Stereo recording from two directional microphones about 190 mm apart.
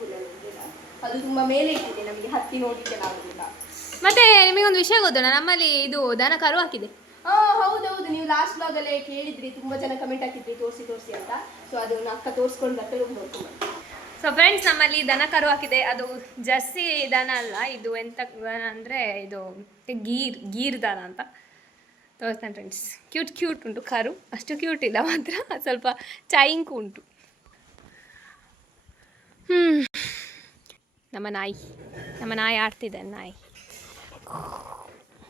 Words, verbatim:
ಅದು ತುಂಬಾ ಮೇಲೆ ಇಟ್ಟಿದೆ, ನಮಗೆ ಹತ್ತಿ ನೋಡ್ಲಿಕ್ಕೆ ಆಗುದಿಲ್ಲ. ಮತ್ತೆ ನಿಮಗೊಂದು ವಿಷಯ ಗೊತ್ತುಂಟ, ನಮ್ಮಲ್ಲಿ ಇದು ದನ ಕರು ಹಾಕಿದೆ. ಹಾ ಹೌದೌದು, ನೀವು ಲಾಸ್ಟ್ ಬ್ಲಾಗ್ ಅಲ್ಲೇ ಕೇಳಿದ್ರಿ, ತುಂಬಾ ಜನ ಕಮೆಂಟ್ ಹಾಕಿದ್ರಿ ತೋರಿಸಿ ತೋರಿಸಿ ಅಂತ. ಸೊ ಅದನ್ನ ಅಕ್ಕ ತೋರಿಸ್ಕೊಂಡು ಬರ್ತಾರೆ, ನೋಡ್ಕೊಂಡು. ಸೊ ಫ್ರೆಂಡ್ಸ್, ನಮ್ಮಲ್ಲಿ ದನ ಕರು ಹಾಕಿದೆ. ಅದು ಜರ್ಸಿ ದನ ಅಲ್ಲ, ಇದು ಎಂತ ದನ ಅಂದರೆ ಇದು ಗೀರ್ ಗೀರ್ ದನ ಅಂತ ತೋರಿಸ್ತಾನೆ ಫ್ರೆಂಡ್ಸ್. ಕ್ಯೂಟ್ ಕ್ಯೂಟ್ ಉಂಟು ಕರು, ಅಷ್ಟು ಕ್ಯೂಟ್ ಇಲ್ಲ ಮಾತ್ರ, ಸ್ವಲ್ಪ ಚೈಂಕು ಉಂಟು. ಹ್ಞೂ ನಮ್ಮ ನಾಯಿ ನಮ್ಮ ನಾಯಿ ಆಡ್ತಿದ್ದಾನೆ. ನಾಯಿ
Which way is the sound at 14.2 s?
5° left (ahead or behind).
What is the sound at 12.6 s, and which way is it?
A woman's voice, 15° left (ahead or behind).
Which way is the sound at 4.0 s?
10° left (ahead or behind).